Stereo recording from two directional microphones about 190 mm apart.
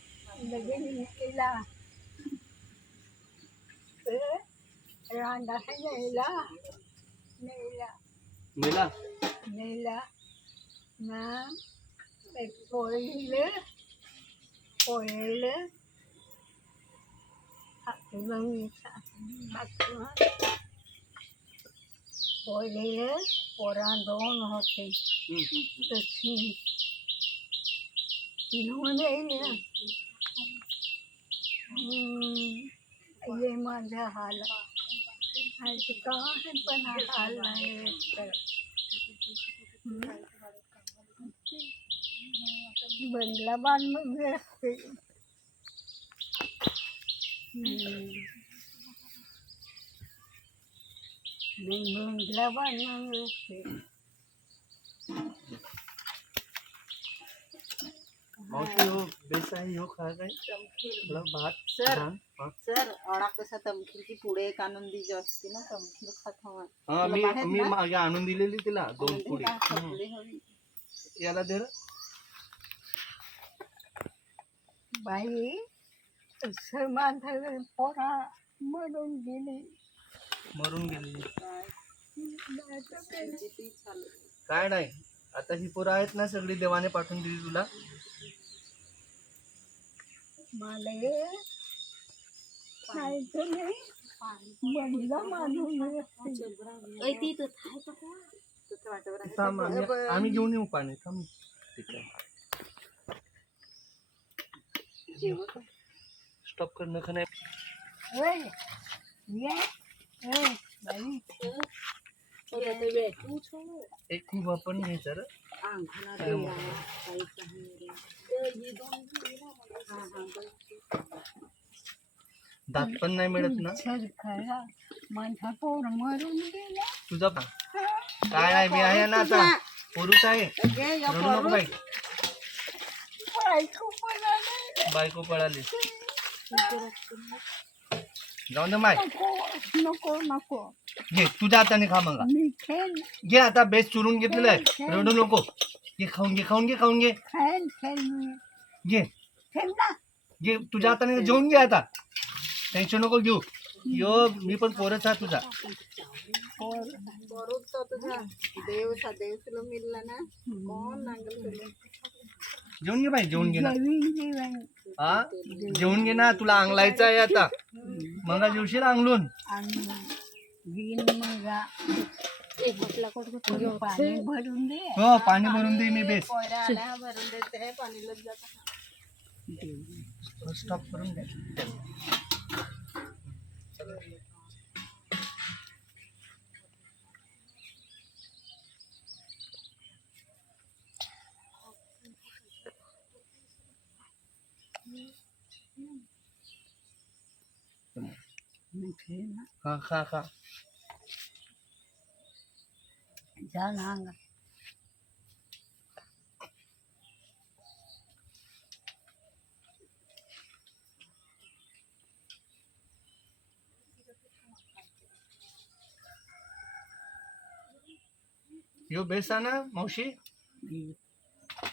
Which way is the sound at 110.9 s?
5° right (ahead or behind).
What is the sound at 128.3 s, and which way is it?
Speech, centre (ahead or behind).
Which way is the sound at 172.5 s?
30° right (ahead or behind).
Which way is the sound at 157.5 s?
5° left (ahead or behind).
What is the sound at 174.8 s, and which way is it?
Speech, centre (ahead or behind).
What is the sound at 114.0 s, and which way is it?
Speech, centre (ahead or behind).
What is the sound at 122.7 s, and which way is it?
Speech, 5° left (ahead or behind).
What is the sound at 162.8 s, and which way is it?
Speech, 5° right (ahead or behind).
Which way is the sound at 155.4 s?
30° right (ahead or behind).